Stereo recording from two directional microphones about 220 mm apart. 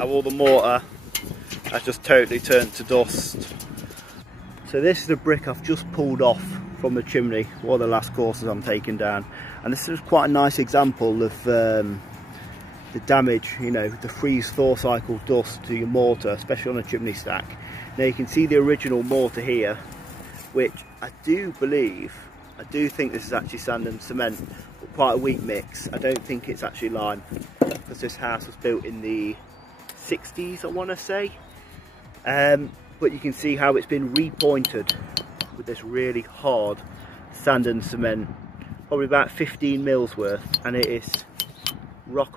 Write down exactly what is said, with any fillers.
All the mortar has just totally turned to dust. So this is the brick I've just pulled off from the chimney, one of the last courses I'm taking down, and this is quite a nice example of um, the damage, you know, the freeze-thaw cycle dust to your mortar, especially on a chimney stack. Now you can see the original mortar here, which I do believe, I do think this is actually sand and cement, but quite a weak mix. I don't think it's actually lime, because this house was built in the sixties, I want to say. Um, but you can see how it's been repointed with this really hard sand and cement, probably about fifteen mils worth, and it is rock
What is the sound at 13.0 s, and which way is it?
Speech, 15° left (ahead or behind).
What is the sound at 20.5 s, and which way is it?
Vehicle, 10° left (ahead or behind).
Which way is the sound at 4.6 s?
5° left (ahead or behind).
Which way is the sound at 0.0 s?
5° left (ahead or behind).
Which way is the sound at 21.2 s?
15° left (ahead or behind).